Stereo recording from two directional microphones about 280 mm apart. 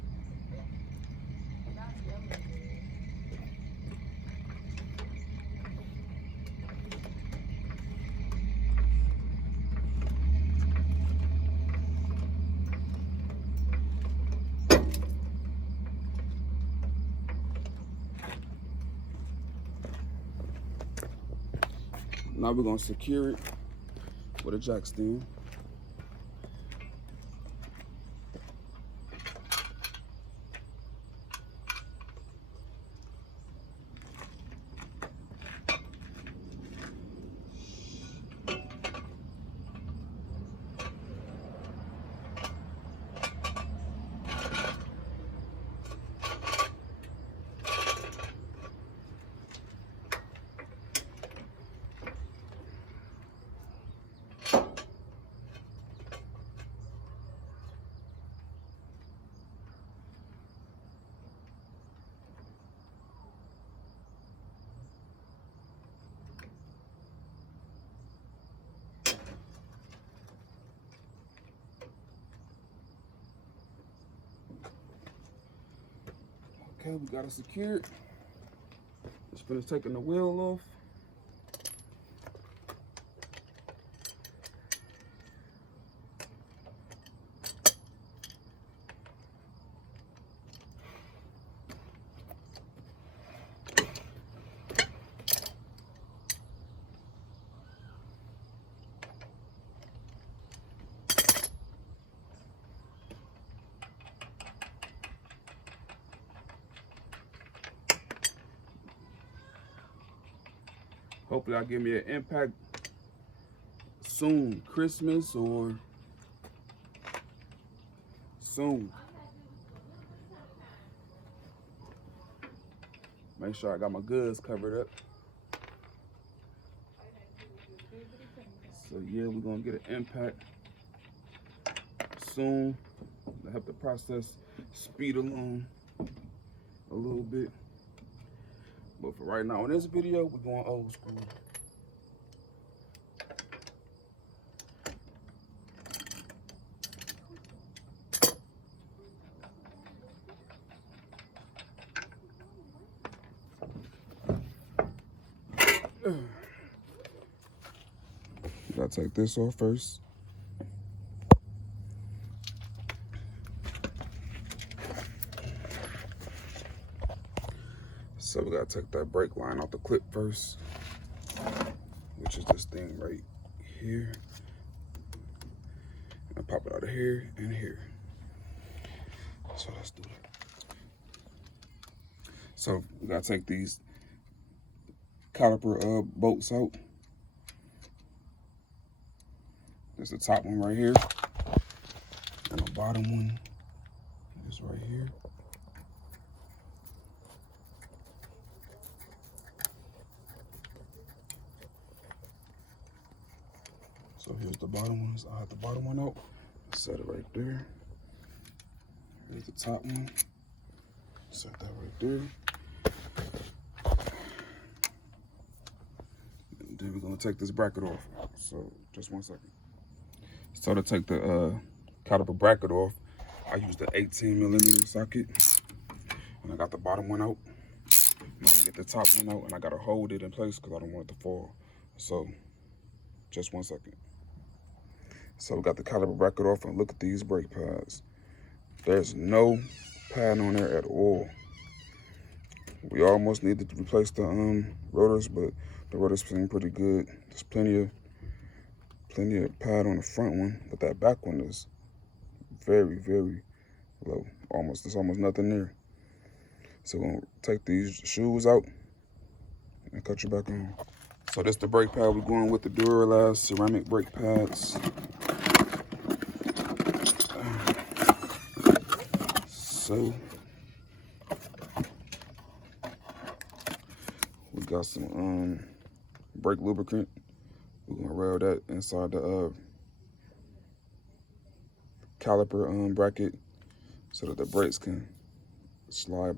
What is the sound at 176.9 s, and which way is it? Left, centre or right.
Speech, centre.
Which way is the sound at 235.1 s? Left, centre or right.
Centre.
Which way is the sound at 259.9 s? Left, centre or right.
Centre.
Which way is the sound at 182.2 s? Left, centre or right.
Centre.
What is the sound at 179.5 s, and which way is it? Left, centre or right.
Speech, centre.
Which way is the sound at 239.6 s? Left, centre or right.
Right.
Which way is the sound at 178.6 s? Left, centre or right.
Centre.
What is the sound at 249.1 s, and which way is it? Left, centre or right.
Speech, centre.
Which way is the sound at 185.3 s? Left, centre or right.
Centre.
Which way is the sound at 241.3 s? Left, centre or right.
Right.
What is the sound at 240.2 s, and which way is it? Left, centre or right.
Speech, centre.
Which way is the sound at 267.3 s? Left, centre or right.
Centre.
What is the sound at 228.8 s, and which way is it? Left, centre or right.
Speech, centre.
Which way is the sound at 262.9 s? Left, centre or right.
Centre.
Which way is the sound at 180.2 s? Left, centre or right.
Centre.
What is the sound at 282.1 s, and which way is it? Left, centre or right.
Speech, centre.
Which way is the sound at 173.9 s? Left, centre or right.
Centre.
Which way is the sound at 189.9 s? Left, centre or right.
Centre.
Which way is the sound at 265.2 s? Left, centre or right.
Centre.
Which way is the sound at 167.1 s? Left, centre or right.
Left.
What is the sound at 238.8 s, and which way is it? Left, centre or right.
Speech, centre.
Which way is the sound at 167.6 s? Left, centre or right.
Centre.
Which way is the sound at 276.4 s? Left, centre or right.
Centre.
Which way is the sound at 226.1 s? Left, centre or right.
Centre.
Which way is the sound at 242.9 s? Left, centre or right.
Centre.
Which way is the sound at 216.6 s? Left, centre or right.
Centre.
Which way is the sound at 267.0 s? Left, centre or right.
Centre.